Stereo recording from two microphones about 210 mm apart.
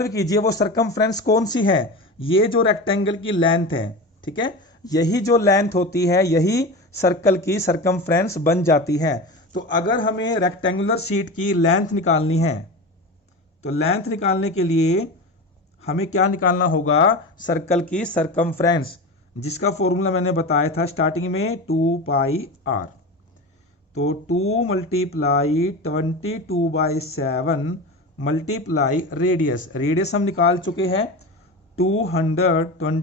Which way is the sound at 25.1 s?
90° left.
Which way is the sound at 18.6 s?
20° left (ahead or behind).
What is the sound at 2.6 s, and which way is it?
Speech, 55° left (ahead or behind).